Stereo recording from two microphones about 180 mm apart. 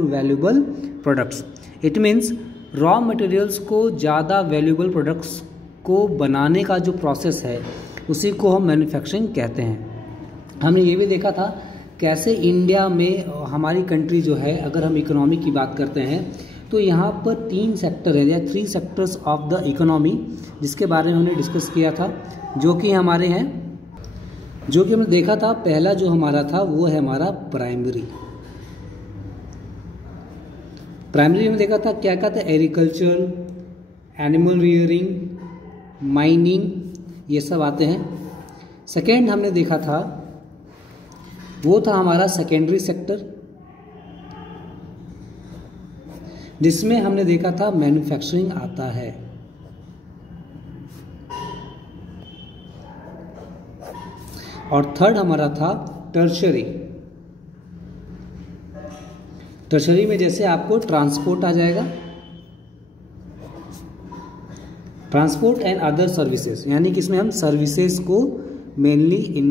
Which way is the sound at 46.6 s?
40° right (ahead or behind).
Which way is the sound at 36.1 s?
30° right (ahead or behind).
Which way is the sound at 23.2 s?
10° right (ahead or behind).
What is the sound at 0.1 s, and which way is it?
Speech, 10° right (ahead or behind).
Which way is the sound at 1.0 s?
Centre (ahead or behind).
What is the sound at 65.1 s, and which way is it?
A man's voice, 35° right (ahead or behind).